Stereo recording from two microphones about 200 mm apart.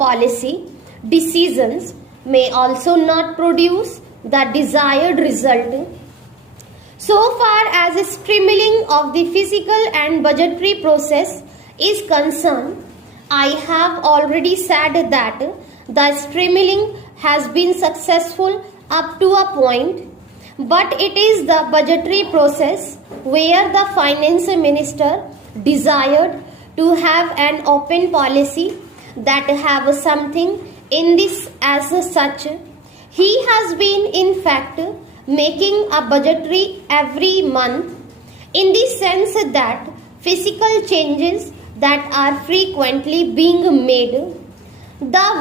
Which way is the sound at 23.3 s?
35° right (ahead or behind).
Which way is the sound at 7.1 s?
35° right (ahead or behind).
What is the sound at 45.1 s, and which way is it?
A woman's voice, 35° right (ahead or behind).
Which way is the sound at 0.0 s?
35° right (ahead or behind).